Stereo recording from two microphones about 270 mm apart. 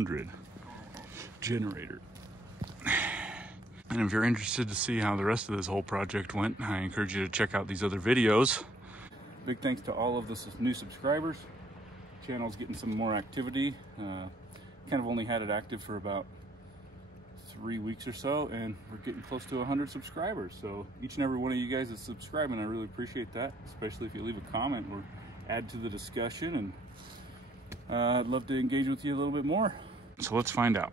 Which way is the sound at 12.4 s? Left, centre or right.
Centre.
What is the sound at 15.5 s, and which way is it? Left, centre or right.
Speech, centre.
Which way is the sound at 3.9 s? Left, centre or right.
Centre.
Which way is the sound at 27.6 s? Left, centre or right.
Centre.